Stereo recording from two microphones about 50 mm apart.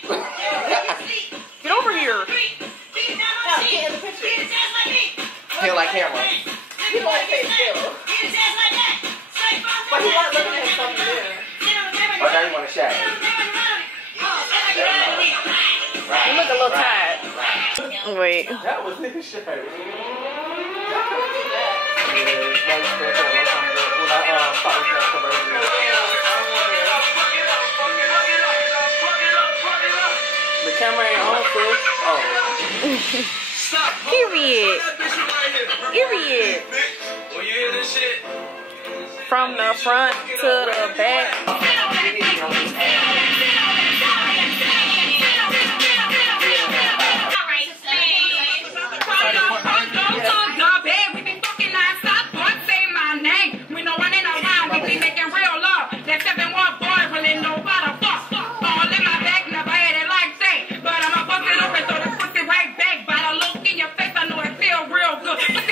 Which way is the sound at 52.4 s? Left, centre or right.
Centre.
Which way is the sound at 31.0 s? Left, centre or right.
Left.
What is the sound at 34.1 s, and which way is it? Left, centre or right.
Speech, right.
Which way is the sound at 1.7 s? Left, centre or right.
Left.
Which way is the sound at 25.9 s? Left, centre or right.
Right.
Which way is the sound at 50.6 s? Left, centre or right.
Centre.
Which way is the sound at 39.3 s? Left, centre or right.
Right.